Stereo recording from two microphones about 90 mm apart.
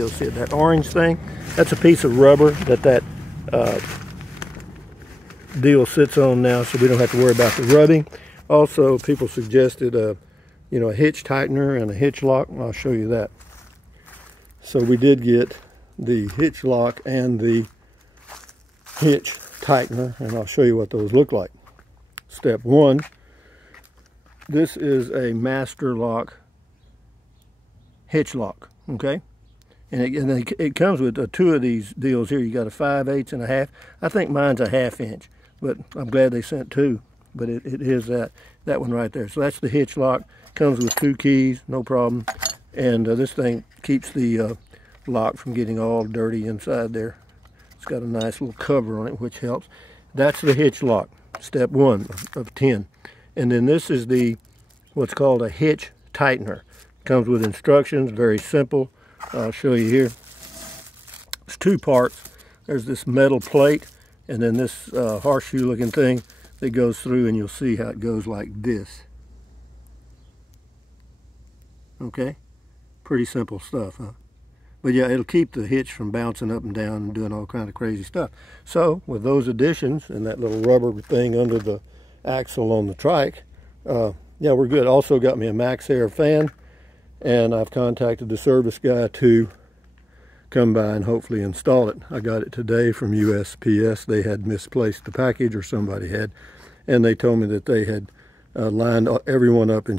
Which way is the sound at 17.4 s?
40° right (ahead or behind).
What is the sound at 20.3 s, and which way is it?
Speech, 35° right (ahead or behind).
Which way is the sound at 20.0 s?
45° right (ahead or behind).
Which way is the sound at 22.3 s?
25° right (ahead or behind).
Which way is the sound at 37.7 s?
10° right (ahead or behind).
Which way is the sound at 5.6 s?
20° left (ahead or behind).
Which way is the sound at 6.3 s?
5° left (ahead or behind).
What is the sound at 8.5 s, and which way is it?
Speech, 25° left (ahead or behind).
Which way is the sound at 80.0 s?
25° right (ahead or behind).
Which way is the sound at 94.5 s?
Centre (ahead or behind).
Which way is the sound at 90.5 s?
20° right (ahead or behind).